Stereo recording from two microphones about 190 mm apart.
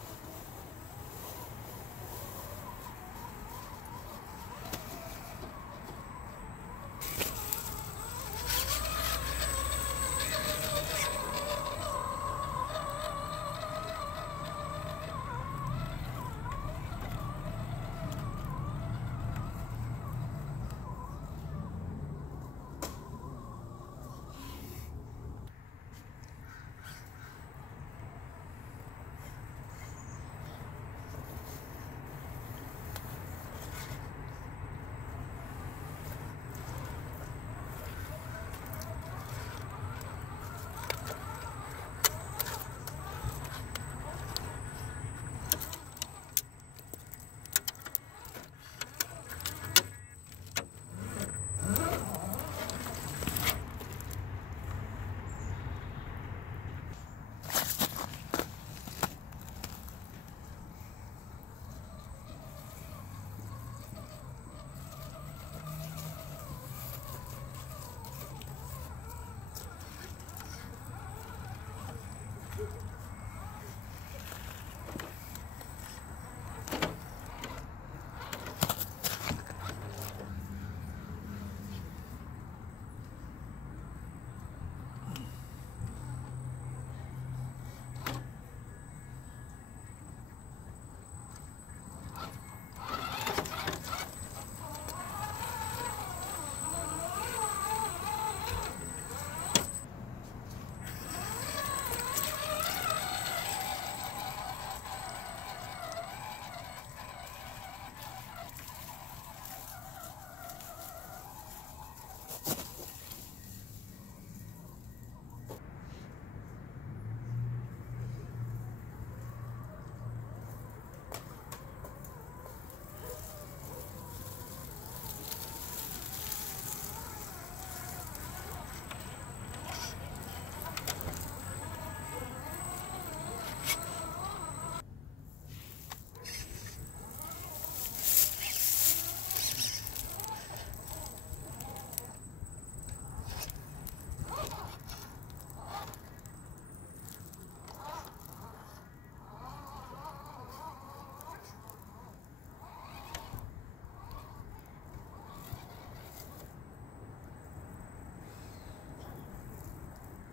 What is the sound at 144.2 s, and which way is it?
Horse, 30° right (ahead or behind).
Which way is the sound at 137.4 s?
45° right (ahead or behind).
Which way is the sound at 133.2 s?
65° left (ahead or behind).